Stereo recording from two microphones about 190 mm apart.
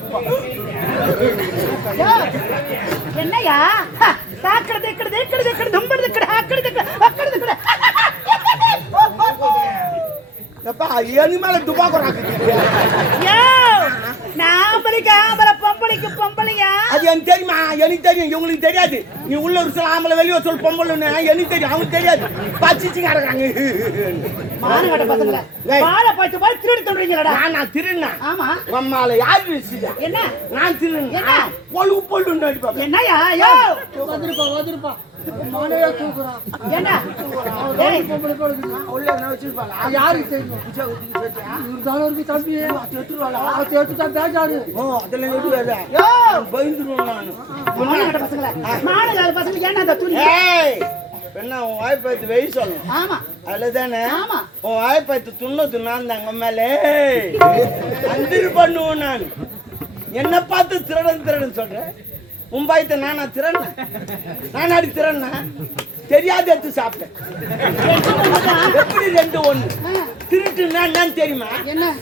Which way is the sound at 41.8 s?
20° right (ahead or behind).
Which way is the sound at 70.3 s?
Centre (ahead or behind).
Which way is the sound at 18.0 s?
15° right (ahead or behind).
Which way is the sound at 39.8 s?
25° right (ahead or behind).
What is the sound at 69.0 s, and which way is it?
Speech, 15° right (ahead or behind).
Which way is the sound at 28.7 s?
5° left (ahead or behind).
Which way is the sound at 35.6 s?
25° right (ahead or behind).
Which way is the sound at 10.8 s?
15° right (ahead or behind).